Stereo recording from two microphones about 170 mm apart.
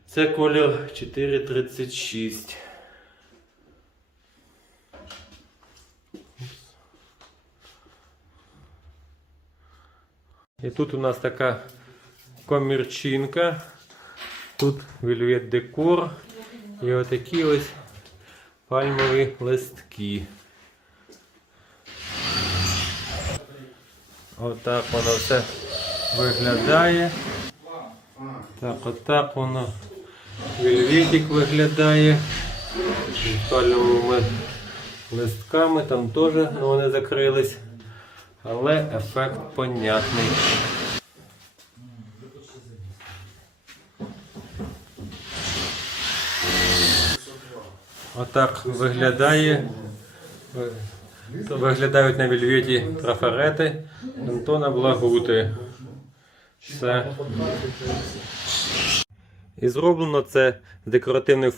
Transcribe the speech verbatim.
Це колір чотири тридцять шість. І тут у нас така комірчинка. Тут вельвет декор. І отакі ось пальмові листки. Отак воно все виглядає. Так, отак воно вельветик виглядає. З пальмовими листками там теж, ну, вони закрились. Але ефект понятний. Отак виглядає. Виглядають на вельветі трафарети Антона Благути. Все. І зроблено це з декоративних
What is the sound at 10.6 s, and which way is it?
A man's voice, centre (ahead or behind).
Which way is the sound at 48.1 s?
Centre (ahead or behind).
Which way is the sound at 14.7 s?
10° left (ahead or behind).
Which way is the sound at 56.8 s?
Centre (ahead or behind).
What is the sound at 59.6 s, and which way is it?
A man's voice, centre (ahead or behind).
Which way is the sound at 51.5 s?
Centre (ahead or behind).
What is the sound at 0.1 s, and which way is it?
A man's voice, centre (ahead or behind).